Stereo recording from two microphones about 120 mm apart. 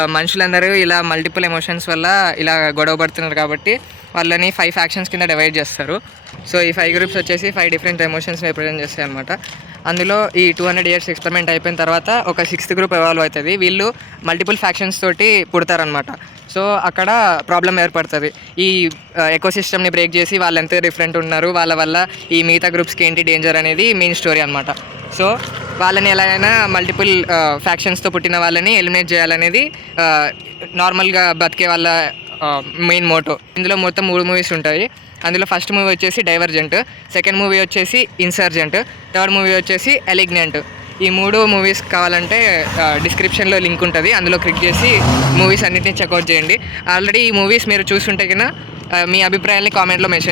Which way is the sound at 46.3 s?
50° right (ahead or behind).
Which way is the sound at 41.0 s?
55° right (ahead or behind).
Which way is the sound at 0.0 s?
10° right (ahead or behind).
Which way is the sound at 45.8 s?
65° right (ahead or behind).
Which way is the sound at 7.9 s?
30° right (ahead or behind).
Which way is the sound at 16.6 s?
40° right (ahead or behind).